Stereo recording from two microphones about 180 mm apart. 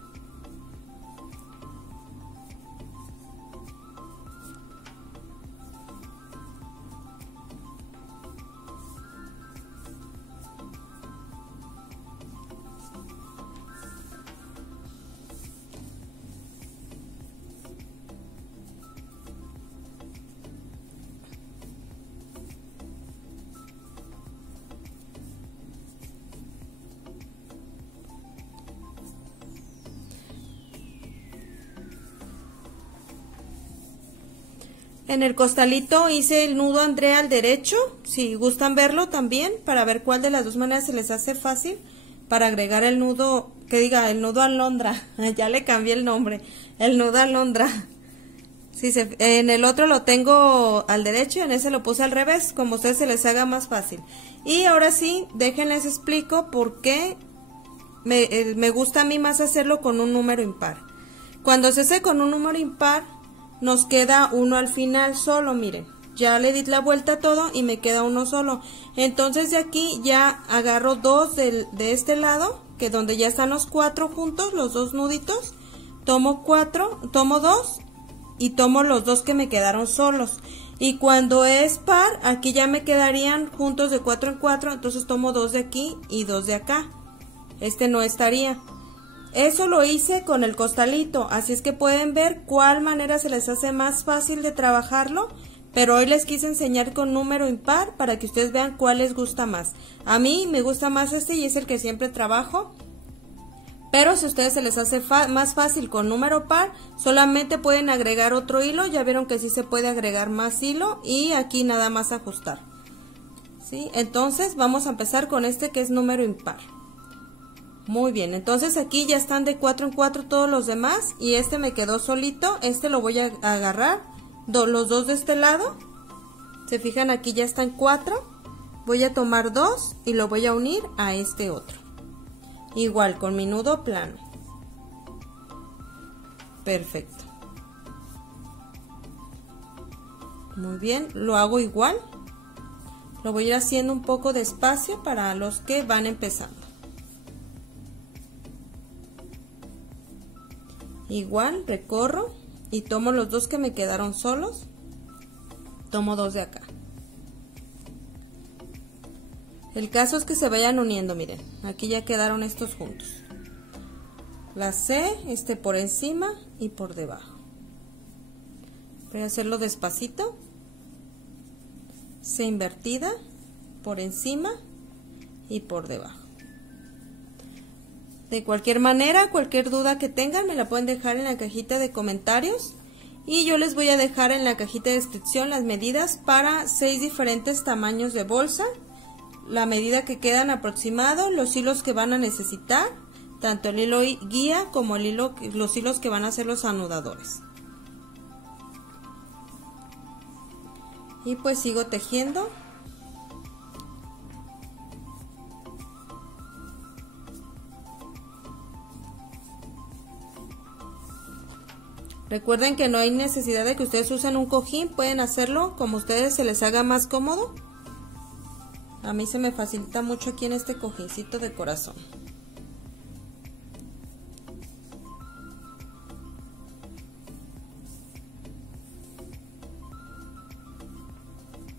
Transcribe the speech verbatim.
En el costalito hice el nudo Andrea al derecho, si gustan verlo también, para ver cuál de las dos maneras se les hace fácil para agregar el nudo, que diga, el nudo alondra, ya le cambié el nombre, el nudo alondra. Si se, en el otro lo tengo al derecho y en ese lo puse al revés, como a ustedes se les haga más fácil. Y ahora sí, déjenles explico por qué me, eh, me gusta a mí más hacerlo con un número impar. Cuando se hace con un número impar, nos queda uno al final solo, miren, ya le di la vuelta a todo y me queda uno solo. Entonces de aquí ya agarro dos del, de este lado, que donde ya están los cuatro juntos, los dos nuditos, tomo cuatro, tomo dos y tomo los dos que me quedaron solos. Y cuando es par, aquí ya me quedarían juntos de cuatro en cuatro, entonces tomo dos de aquí y dos de acá. Este no estaría. Eso lo hice con el costalito, así es que pueden ver cuál manera se les hace más fácil de trabajarlo, pero hoy les quise enseñar con número impar para que ustedes vean cuál les gusta más. A mí me gusta más este y es el que siempre trabajo, pero si a ustedes se les hace más fácil con número par, solamente pueden agregar otro hilo, ya vieron que sí se puede agregar más hilo y aquí nada más ajustar. ¿Sí? Entonces vamos a empezar con este que es número impar. Muy bien, entonces aquí ya están de cuatro en cuatro todos los demás y este me quedó solito. Este lo voy a agarrar, do, los dos de este lado, se fijan aquí ya están cuatro, voy a tomar dos y lo voy a unir a este otro, igual con mi nudo plano. Perfecto, muy bien, lo hago igual, lo voy a ir haciendo un poco despacio para los que van empezando. Igual recorro y tomo los dos que me quedaron solos, tomo dos de acá. El caso es que se vayan uniendo, miren, aquí ya quedaron estos juntos. Lacé este por encima y por debajo. Voy a hacerlo despacito. C invertida por encima y por debajo. De cualquier manera, cualquier duda que tengan me la pueden dejar en la cajita de comentarios y yo les voy a dejar en la cajita de descripción las medidas para seis diferentes tamaños de bolsa, la medida que quedan aproximado, los hilos que van a necesitar, tanto el hilo guía como el hilo, los hilos que van a ser los anudadores. Y pues sigo tejiendo. Recuerden que no hay necesidad de que ustedes usen un cojín, pueden hacerlo como a ustedes se les haga más cómodo. A mí se me facilita mucho aquí en este cojincito de corazón.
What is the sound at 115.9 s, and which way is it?
Speech, 30° right (ahead or behind).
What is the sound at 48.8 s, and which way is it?
Speech, 50° right (ahead or behind).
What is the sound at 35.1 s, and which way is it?
A woman's voice, 40° right (ahead or behind).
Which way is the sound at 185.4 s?
35° right (ahead or behind).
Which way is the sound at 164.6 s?
30° right (ahead or behind).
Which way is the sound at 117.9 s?
30° right (ahead or behind).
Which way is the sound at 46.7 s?
35° right (ahead or behind).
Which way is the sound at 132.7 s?
25° right (ahead or behind).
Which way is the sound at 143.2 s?
35° right (ahead or behind).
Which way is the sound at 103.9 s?
30° right (ahead or behind).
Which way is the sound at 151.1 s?
35° right (ahead or behind).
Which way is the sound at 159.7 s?
30° right (ahead or behind).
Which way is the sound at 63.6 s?
35° right (ahead or behind).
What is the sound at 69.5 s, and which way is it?
A woman's voice, 35° right (ahead or behind).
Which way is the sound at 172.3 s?
30° right (ahead or behind).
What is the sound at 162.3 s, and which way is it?
A woman's voice, 30° right (ahead or behind).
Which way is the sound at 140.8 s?
35° right (ahead or behind).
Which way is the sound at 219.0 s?
30° right (ahead or behind).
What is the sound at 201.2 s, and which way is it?
Speech, 30° right (ahead or behind).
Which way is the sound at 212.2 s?
40° right (ahead or behind).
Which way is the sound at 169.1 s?
35° right (ahead or behind).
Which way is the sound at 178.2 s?
40° right (ahead or behind).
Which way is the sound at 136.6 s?
40° right (ahead or behind).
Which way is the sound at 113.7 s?
30° right (ahead or behind).